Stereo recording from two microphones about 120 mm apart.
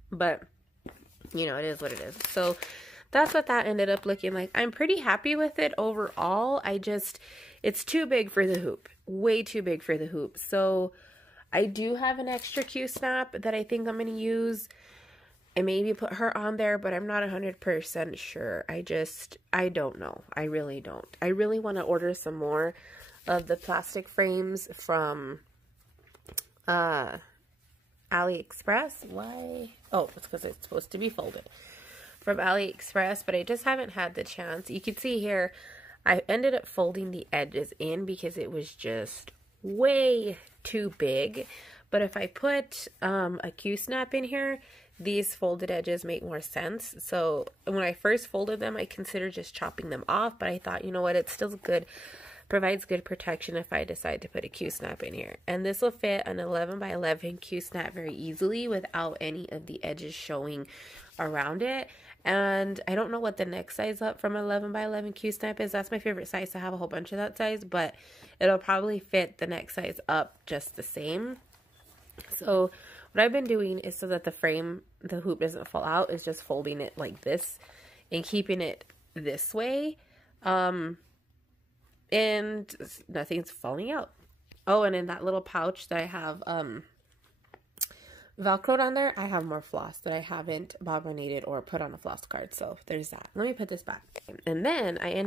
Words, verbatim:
But, you know, it is what it is. So that's what that ended up looking like. I'm pretty happy with it overall. I just, it's too big for the hoop. Way too big for the hoop. So I do have an extra Q-snap that I think I'm going to use. I maybe put her on there, but I'm not one hundred percent sure. I just, I don't know. I really don't. I really want to order some more of the plastic frames from uh, AliExpress. Why? Oh, it's because it's supposed to be folded. From AliExpress, but I just haven't had the chance. You can see here, I ended up folding the edges in because it was just way too big. But if I put um, a Q-snap in here, these folded edges make more sense. So when I first folded them, I considered just chopping them off, but I thought, you know what, it's still good, provides good protection if I decide to put a Q-snap in here. And this will fit an eleven by eleven Q-snap very easily without any of the edges showing around it. And I don't know what the next size up from eleven by eleven Q-snap is. That's my favorite size. I have a whole bunch of that size, but it'll probably fit the next size up just the same. So what I've been doing is, so that the frame, the hoop doesn't fall out, is just folding it like this and keeping it this way. Um, and nothing's falling out. Oh, and in that little pouch that I have um, Velcroed on there, I have more floss that I haven't bobbinated or put on a floss card. So there's that. Let me put this back. And then I ended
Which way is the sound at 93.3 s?
40° right (ahead or behind).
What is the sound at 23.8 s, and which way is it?
Speech, 25° right (ahead or behind).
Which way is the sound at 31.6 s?
15° right (ahead or behind).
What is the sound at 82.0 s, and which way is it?
Speech, centre (ahead or behind).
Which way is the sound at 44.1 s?
10° right (ahead or behind).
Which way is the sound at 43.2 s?
15° left (ahead or behind).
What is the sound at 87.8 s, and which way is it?
Speech, 30° right (ahead or behind).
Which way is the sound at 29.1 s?
40° right (ahead or behind).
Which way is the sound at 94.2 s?
10° left (ahead or behind).